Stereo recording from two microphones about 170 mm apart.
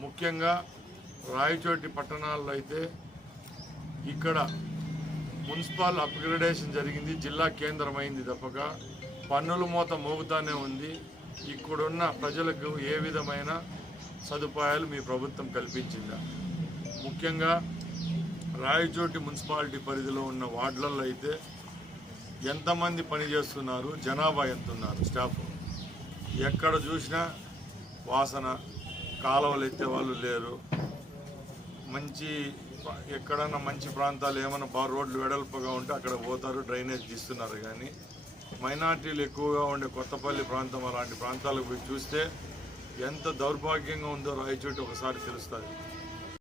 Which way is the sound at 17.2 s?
5° right (ahead or behind).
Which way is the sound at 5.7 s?
5° right (ahead or behind).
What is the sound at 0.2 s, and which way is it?
A man's voice, 5° right (ahead or behind).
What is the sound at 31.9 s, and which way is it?
Speech, centre (ahead or behind).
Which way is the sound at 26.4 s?
5° right (ahead or behind).